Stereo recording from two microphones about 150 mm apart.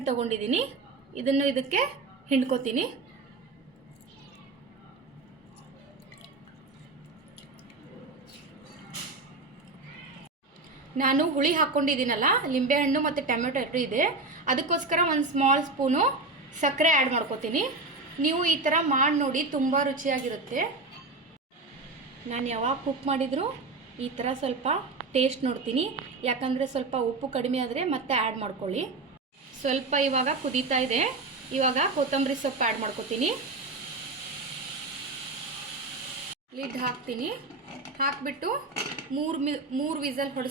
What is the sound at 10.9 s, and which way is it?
A woman's voice, 60° right (ahead or behind).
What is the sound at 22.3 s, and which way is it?
A woman's voice, 45° right (ahead or behind).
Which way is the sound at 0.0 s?
50° right (ahead or behind).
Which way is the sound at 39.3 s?
60° right (ahead or behind).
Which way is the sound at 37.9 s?
80° right.